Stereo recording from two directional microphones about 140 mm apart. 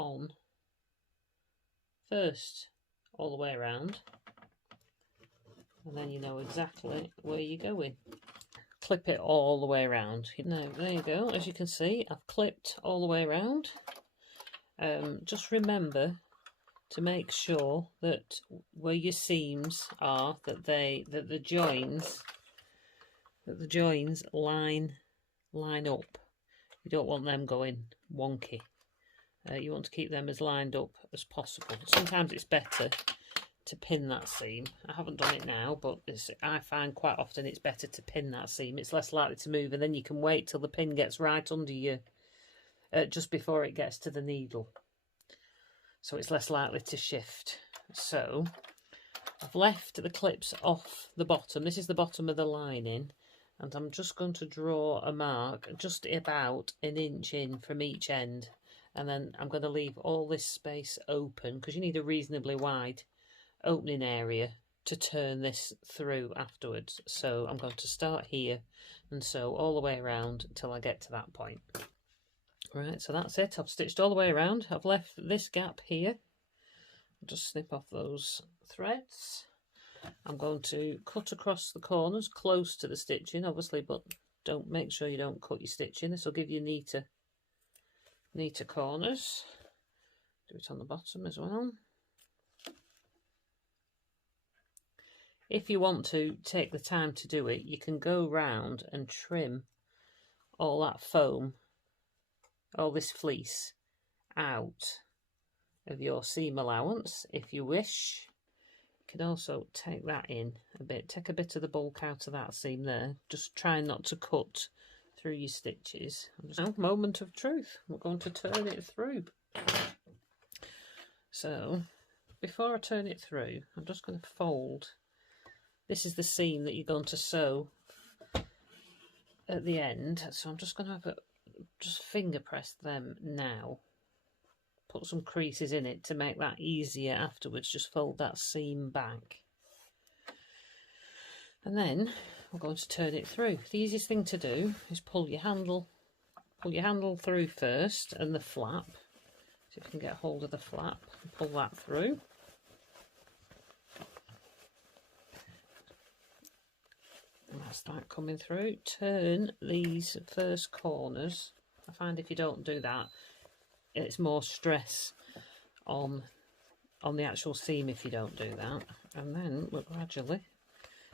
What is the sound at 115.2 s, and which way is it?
Speech, 30° left (ahead or behind).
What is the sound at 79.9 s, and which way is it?
Speech, 35° left (ahead or behind).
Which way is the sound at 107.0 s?
25° left (ahead or behind).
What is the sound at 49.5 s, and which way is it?
Speech, 40° left (ahead or behind).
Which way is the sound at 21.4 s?
40° left (ahead or behind).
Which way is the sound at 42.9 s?
30° left (ahead or behind).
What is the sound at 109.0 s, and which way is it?
Speech, 35° left (ahead or behind).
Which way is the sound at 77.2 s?
35° left (ahead or behind).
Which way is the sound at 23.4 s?
65° left (ahead or behind).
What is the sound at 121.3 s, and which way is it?
Speech, 35° left (ahead or behind).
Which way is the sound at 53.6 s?
25° left (ahead or behind).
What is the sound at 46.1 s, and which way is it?
Speech, 35° left (ahead or behind).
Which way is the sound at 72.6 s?
35° left (ahead or behind).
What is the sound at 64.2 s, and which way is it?
Speech, 35° left (ahead or behind).